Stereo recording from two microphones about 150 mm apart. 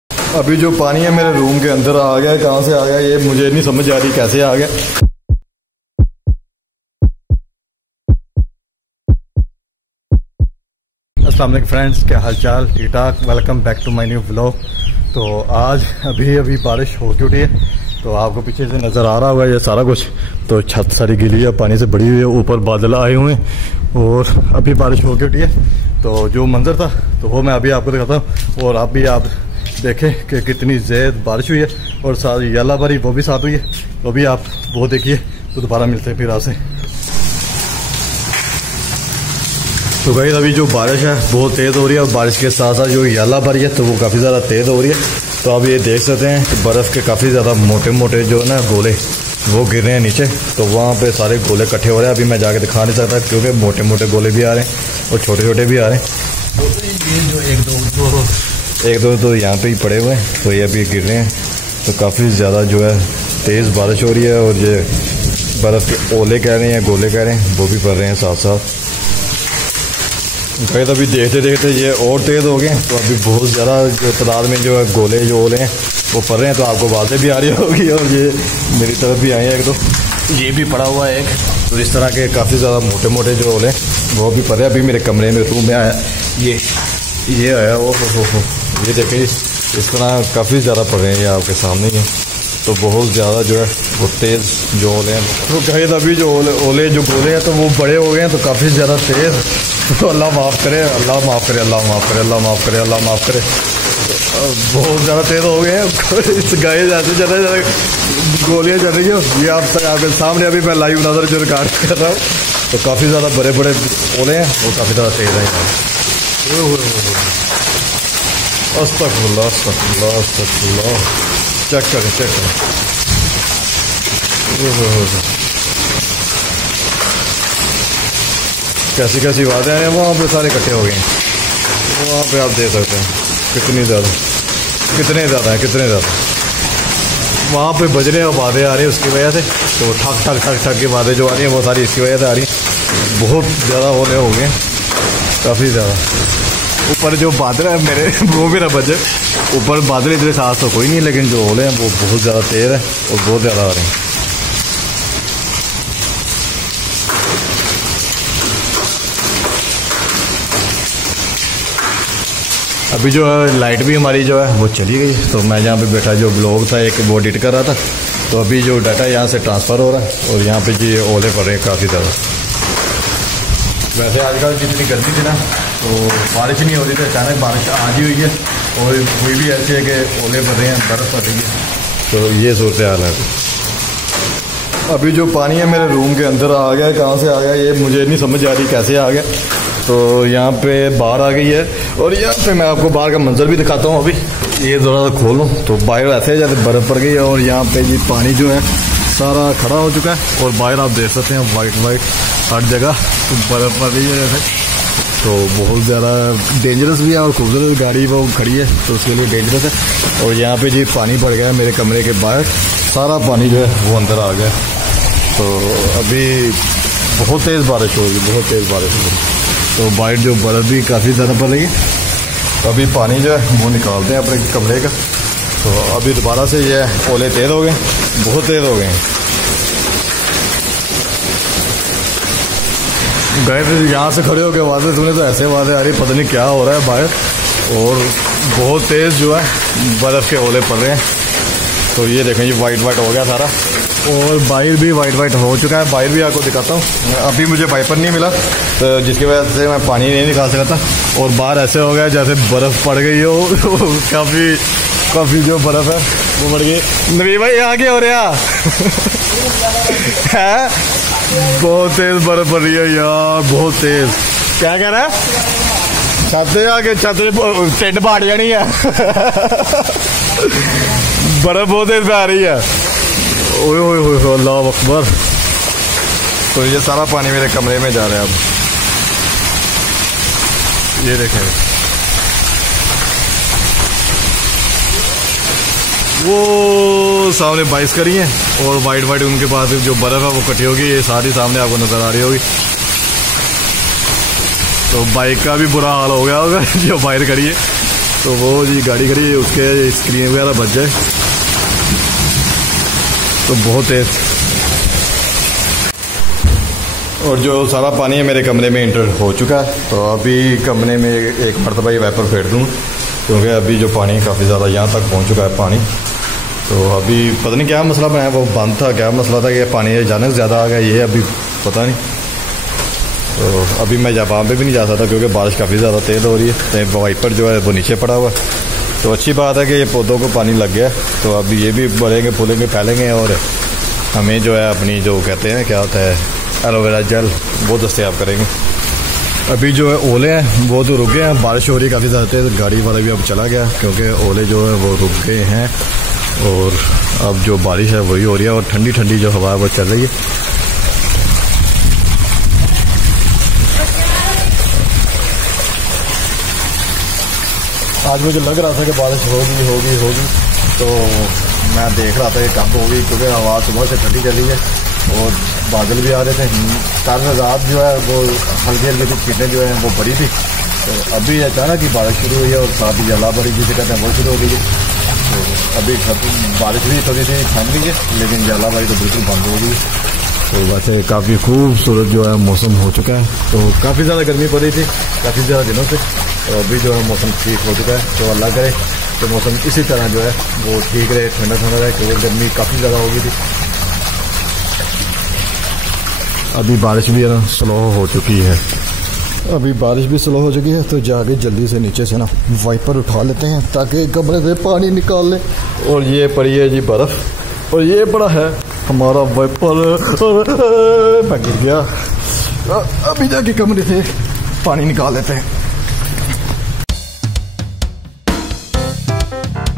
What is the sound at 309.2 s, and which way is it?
Speech, 5° right (ahead or behind).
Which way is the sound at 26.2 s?
15° left (ahead or behind).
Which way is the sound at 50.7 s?
10° right (ahead or behind).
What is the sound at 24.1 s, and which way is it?
Speech, 15° right (ahead or behind).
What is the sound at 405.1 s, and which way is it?
Speech, 45° right (ahead or behind).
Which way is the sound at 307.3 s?
5° right (ahead or behind).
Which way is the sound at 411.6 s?
35° left (ahead or behind).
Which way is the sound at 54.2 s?
Centre (ahead or behind).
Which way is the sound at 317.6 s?
5° left (ahead or behind).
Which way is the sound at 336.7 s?
5° left (ahead or behind).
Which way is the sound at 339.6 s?
5° right (ahead or behind).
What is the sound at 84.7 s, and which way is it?
Speech, 5° right (ahead or behind).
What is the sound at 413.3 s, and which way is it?
A man's voice, 10° right (ahead or behind).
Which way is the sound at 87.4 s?
Centre (ahead or behind).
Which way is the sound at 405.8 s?
10° right (ahead or behind).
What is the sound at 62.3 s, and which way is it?
Speech, 10° right (ahead or behind).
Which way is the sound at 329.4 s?
5° right (ahead or behind).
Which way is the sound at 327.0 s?
15° right (ahead or behind).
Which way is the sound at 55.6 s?
5° left (ahead or behind).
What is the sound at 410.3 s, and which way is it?
Speech, 20° left (ahead or behind).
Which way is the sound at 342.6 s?
40° right (ahead or behind).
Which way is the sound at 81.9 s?
5° right (ahead or behind).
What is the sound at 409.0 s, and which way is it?
Speech, centre (ahead or behind).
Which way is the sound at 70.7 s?
5° right (ahead or behind).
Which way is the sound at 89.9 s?
5° left (ahead or behind).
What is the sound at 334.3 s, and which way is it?
Speech, 5° right (ahead or behind).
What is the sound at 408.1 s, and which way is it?
A man's voice, 10° right (ahead or behind).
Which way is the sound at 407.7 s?
15° left (ahead or behind).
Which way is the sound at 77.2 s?
Centre (ahead or behind).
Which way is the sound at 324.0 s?
Centre (ahead or behind).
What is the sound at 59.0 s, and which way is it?
Speech, 15° right (ahead or behind).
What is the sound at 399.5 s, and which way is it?
Speech, 40° right (ahead or behind).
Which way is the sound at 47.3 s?
5° right (ahead or behind).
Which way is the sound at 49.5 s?
Centre (ahead or behind).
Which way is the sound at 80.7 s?
15° right (ahead or behind).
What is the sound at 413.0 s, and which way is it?
Speech, 15° left (ahead or behind).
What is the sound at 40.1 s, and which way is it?
Speech, 10° right (ahead or behind).